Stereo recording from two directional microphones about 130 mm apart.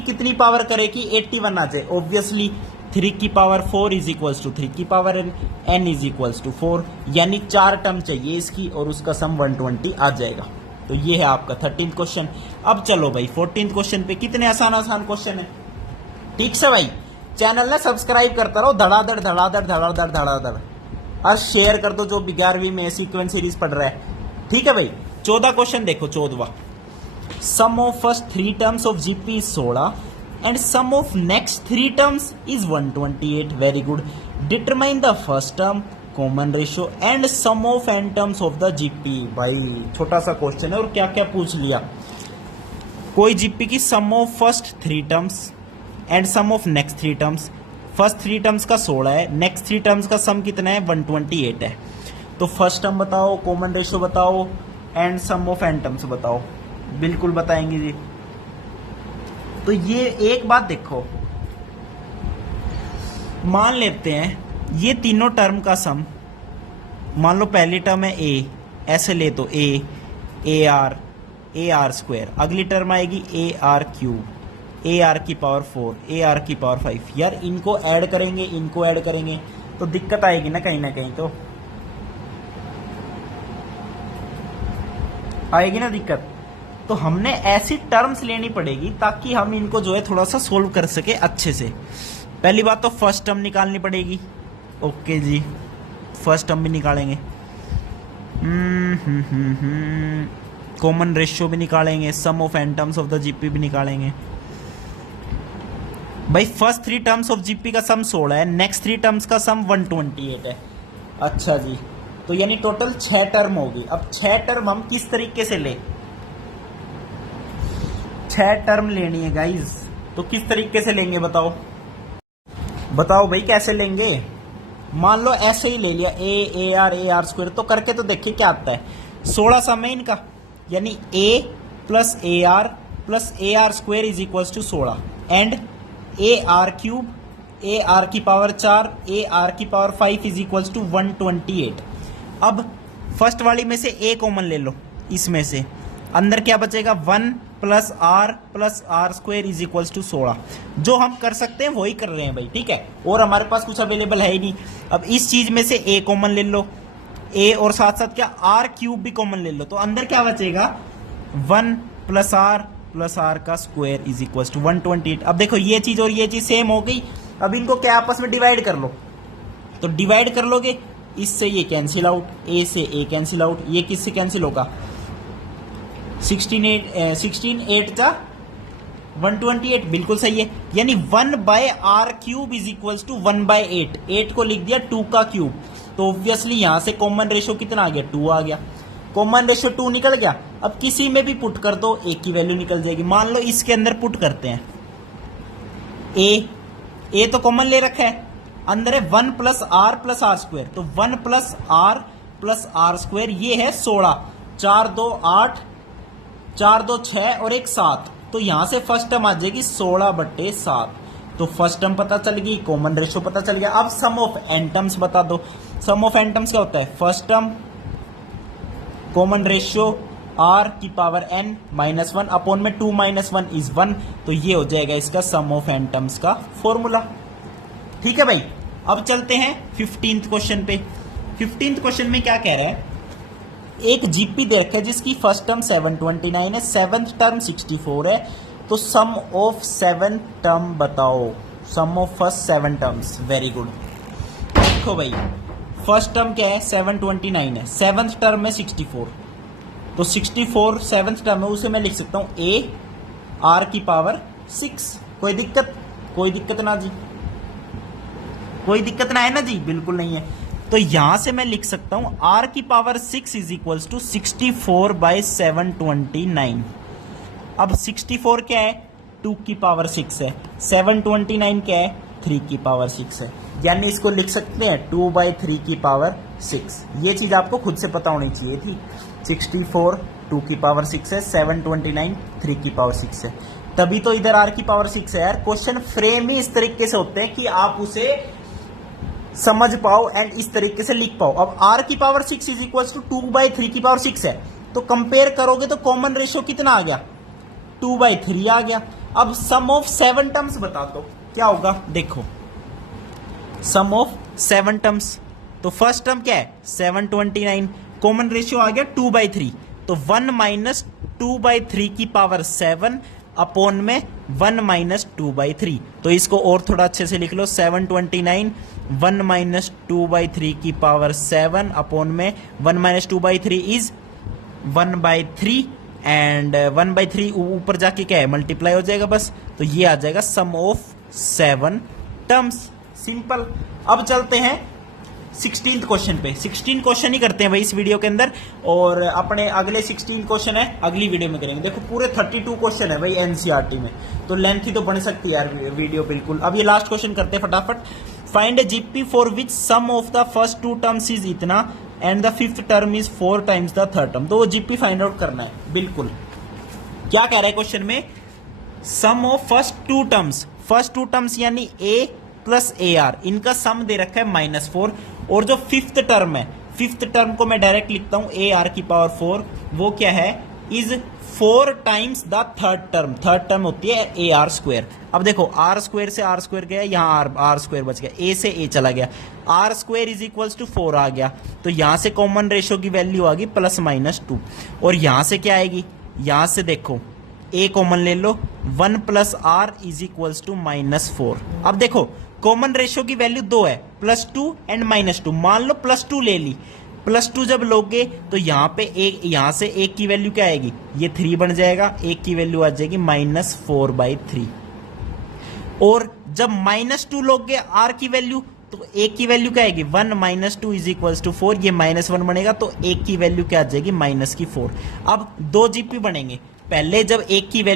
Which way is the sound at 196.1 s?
50° right (ahead or behind).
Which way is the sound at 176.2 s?
50° right (ahead or behind).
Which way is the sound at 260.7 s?
75° right (ahead or behind).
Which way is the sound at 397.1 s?
90° right.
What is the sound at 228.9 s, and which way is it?
Speech, 55° right (ahead or behind).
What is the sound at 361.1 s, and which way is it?
A woman's voice, 90° right.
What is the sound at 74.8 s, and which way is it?
A man's voice, 75° right (ahead or behind).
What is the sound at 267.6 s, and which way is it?
A woman's voice, 70° right (ahead or behind).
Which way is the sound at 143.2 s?
90° right.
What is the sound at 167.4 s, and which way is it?
A man's voice, 20° right (ahead or behind).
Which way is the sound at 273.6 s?
25° right (ahead or behind).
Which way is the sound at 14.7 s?
40° right (ahead or behind).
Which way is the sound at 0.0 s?
30° right (ahead or behind).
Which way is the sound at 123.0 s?
25° right (ahead or behind).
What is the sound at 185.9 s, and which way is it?
A man's voice, 45° right (ahead or behind).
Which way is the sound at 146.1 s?
90° right.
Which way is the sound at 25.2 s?
60° right (ahead or behind).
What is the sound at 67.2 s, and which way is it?
A man's voice, 90° right.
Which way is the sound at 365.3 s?
85° right.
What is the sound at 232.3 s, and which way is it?
A woman's voice, 65° right (ahead or behind).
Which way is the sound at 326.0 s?
90° right.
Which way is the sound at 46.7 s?
65° right (ahead or behind).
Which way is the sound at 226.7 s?
30° right (ahead or behind).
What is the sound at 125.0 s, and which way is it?
A man's voice, 45° right (ahead or behind).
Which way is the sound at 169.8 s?
50° right (ahead or behind).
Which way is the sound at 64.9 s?
90° right.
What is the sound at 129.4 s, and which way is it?
A woman's voice, 60° right (ahead or behind).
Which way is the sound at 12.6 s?
55° right (ahead or behind).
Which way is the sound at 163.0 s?
85° right.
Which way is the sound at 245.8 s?
50° right (ahead or behind).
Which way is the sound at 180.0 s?
65° right (ahead or behind).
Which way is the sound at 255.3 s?
30° right (ahead or behind).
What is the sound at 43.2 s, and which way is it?
Speech, 90° right.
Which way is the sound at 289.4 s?
25° right (ahead or behind).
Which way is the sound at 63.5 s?
50° right (ahead or behind).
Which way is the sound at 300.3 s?
30° right (ahead or behind).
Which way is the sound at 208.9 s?
40° right (ahead or behind).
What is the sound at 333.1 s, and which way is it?
A man's voice, 25° right (ahead or behind).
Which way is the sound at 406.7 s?
90° right.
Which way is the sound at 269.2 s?
50° right (ahead or behind).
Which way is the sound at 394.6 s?
80° right.